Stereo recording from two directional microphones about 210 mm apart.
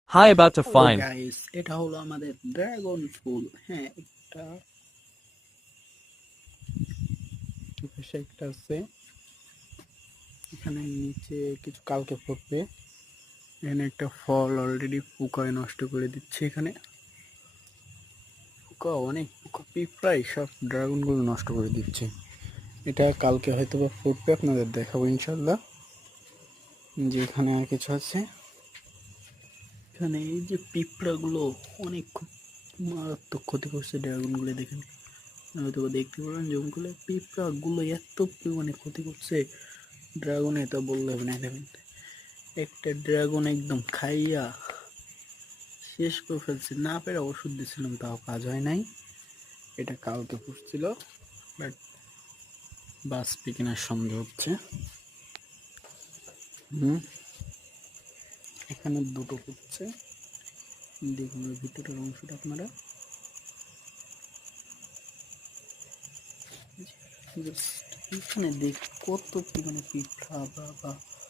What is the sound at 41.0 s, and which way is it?
Speech, 20° right (ahead or behind).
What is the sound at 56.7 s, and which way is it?
Speech, 20° right (ahead or behind).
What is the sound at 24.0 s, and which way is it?
Speech, 25° right (ahead or behind).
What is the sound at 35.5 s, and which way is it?
Speech, 15° left (ahead or behind).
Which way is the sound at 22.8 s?
30° right (ahead or behind).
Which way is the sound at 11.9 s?
Centre (ahead or behind).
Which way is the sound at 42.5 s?
20° left (ahead or behind).